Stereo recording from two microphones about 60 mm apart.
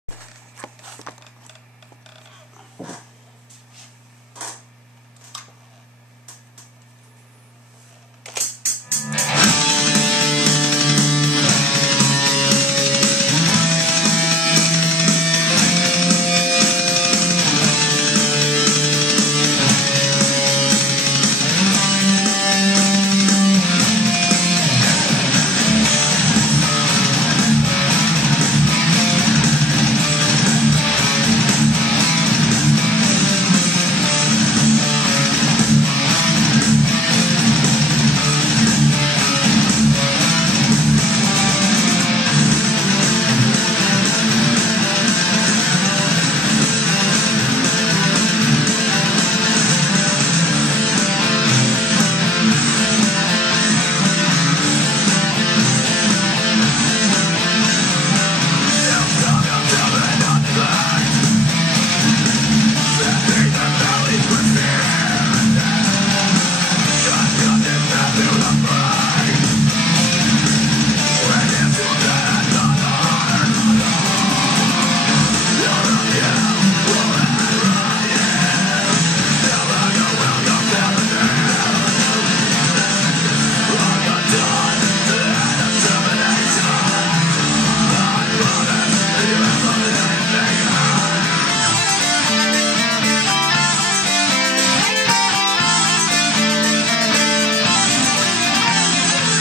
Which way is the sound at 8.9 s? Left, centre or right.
Centre.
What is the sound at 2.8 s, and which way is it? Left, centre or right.
Dog, centre.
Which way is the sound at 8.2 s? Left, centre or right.
Centre.